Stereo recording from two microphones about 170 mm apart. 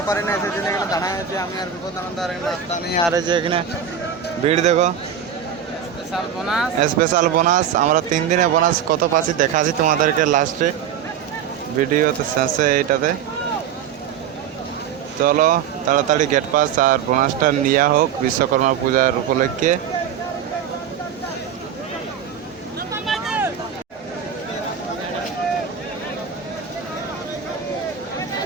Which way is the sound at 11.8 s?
55° right (ahead or behind).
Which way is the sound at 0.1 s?
15° left (ahead or behind).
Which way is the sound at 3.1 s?
25° right (ahead or behind).